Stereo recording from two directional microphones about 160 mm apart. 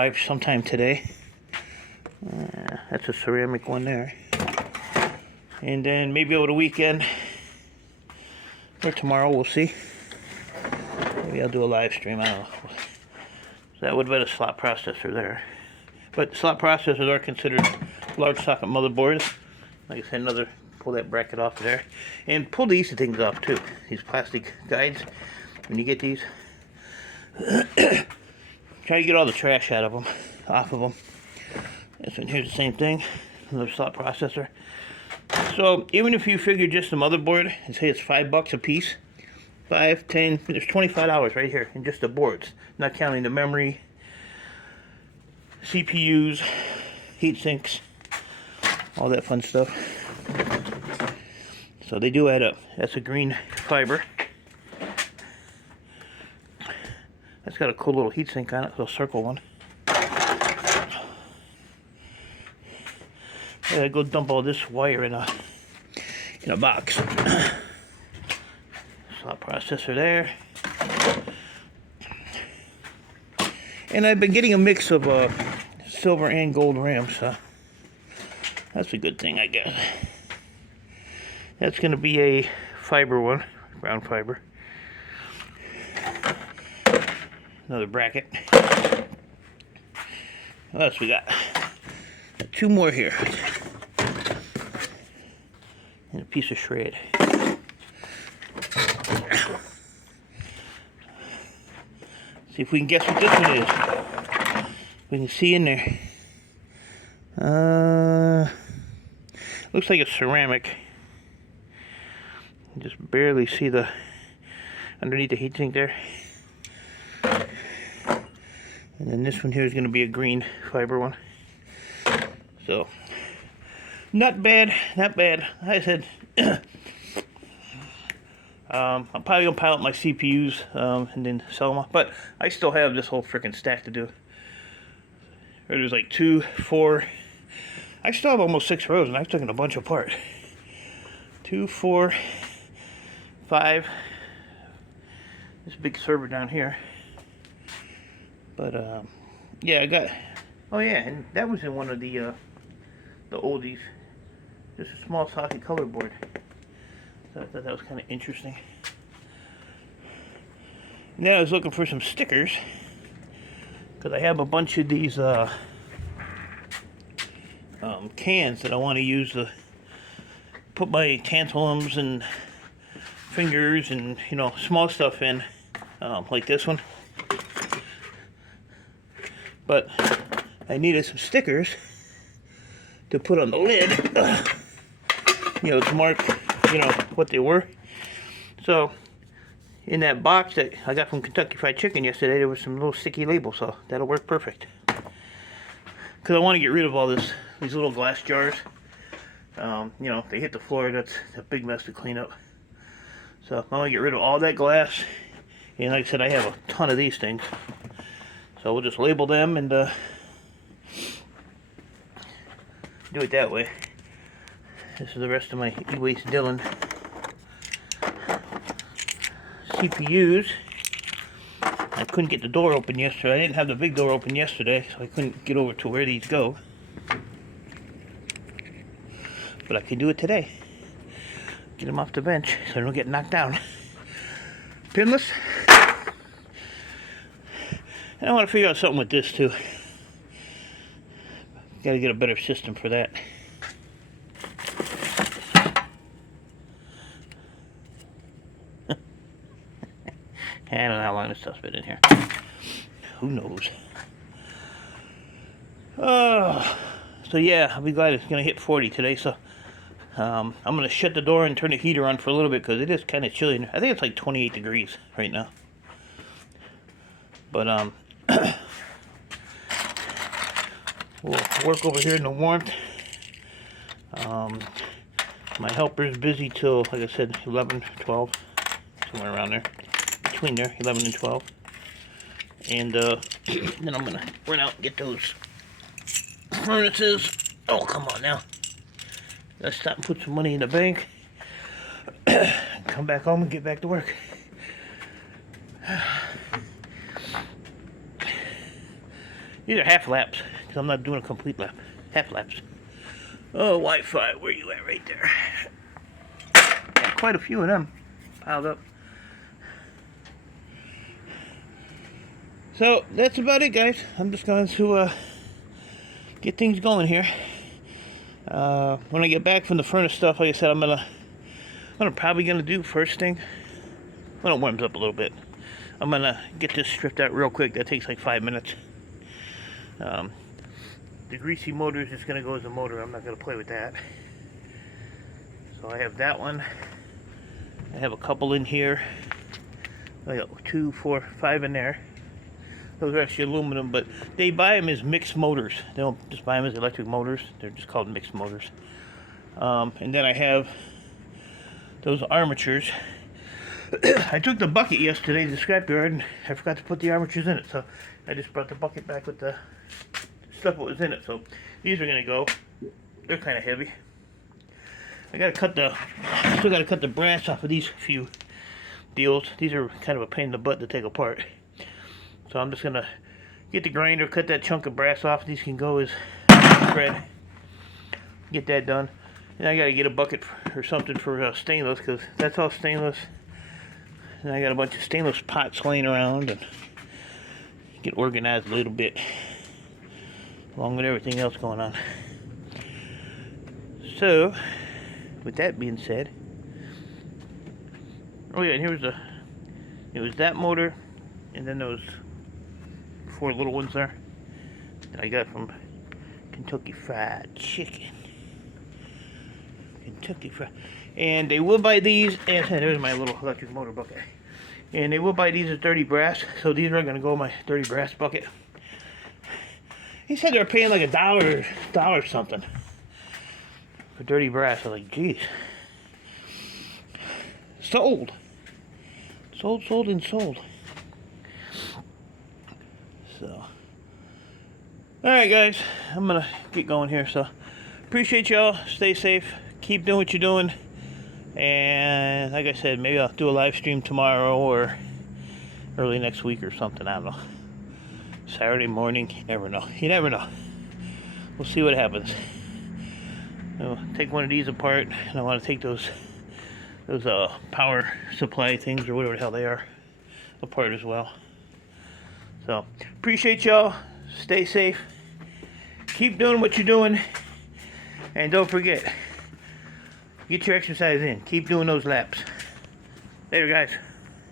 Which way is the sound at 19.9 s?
25° right (ahead or behind).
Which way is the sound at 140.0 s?
40° right (ahead or behind).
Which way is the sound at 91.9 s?
90° right.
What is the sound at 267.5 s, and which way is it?
Speech, 45° right (ahead or behind).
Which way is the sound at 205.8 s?
50° right (ahead or behind).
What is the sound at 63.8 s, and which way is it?
Speech, 45° right (ahead or behind).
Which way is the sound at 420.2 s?
55° right (ahead or behind).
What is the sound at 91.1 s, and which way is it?
Speech, 50° right (ahead or behind).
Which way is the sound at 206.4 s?
25° right (ahead or behind).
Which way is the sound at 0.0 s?
75° right (ahead or behind).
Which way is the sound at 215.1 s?
30° right (ahead or behind).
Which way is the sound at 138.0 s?
60° right (ahead or behind).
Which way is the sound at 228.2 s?
85° right.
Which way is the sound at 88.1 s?
55° right (ahead or behind).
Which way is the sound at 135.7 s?
35° right (ahead or behind).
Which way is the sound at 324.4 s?
35° right (ahead or behind).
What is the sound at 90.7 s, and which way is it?
Speech, 75° right (ahead or behind).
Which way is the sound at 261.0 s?
40° right (ahead or behind).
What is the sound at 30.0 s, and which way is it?
Speech, 80° right.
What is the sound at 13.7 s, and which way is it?
Speech, 40° right (ahead or behind).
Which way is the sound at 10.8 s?
70° right (ahead or behind).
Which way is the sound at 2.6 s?
25° right (ahead or behind).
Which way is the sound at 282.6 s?
50° right (ahead or behind).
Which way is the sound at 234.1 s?
30° right (ahead or behind).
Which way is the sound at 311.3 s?
50° right (ahead or behind).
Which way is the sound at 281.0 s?
45° right (ahead or behind).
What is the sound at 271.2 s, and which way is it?
Speech, 35° right (ahead or behind).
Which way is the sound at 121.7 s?
90° right.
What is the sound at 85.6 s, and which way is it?
Drawer open or close, 85° right.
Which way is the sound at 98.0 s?
90° right.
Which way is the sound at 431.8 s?
35° right (ahead or behind).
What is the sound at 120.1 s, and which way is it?
Speech, 40° right (ahead or behind).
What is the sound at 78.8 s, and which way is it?
Speech, 85° right.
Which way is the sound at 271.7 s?
60° right (ahead or behind).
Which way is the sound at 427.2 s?
65° right (ahead or behind).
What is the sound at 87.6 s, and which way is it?
Speech, 40° right (ahead or behind).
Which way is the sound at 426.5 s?
60° right (ahead or behind).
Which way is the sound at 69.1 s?
30° right (ahead or behind).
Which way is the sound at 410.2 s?
50° right (ahead or behind).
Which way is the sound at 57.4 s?
30° right (ahead or behind).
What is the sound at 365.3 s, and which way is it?
Speech, 30° right (ahead or behind).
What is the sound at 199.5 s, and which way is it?
Speech, 15° right (ahead or behind).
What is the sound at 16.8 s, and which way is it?
Speech, 45° right (ahead or behind).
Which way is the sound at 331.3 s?
15° right (ahead or behind).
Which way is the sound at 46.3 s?
60° right (ahead or behind).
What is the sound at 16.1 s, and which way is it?
Speech, 35° right (ahead or behind).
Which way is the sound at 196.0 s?
35° right (ahead or behind).